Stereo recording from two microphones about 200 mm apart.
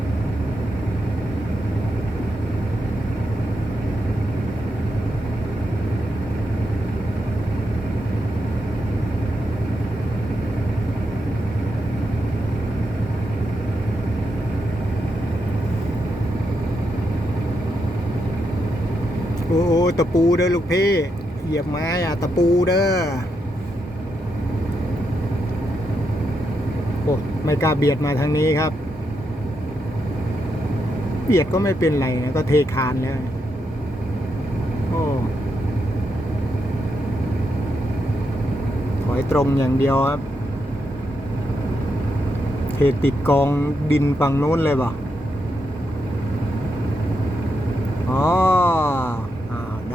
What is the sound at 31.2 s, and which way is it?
Speech, 15° left (ahead or behind).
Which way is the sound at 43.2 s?
10° left (ahead or behind).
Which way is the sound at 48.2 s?
10° left (ahead or behind).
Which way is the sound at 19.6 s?
20° left (ahead or behind).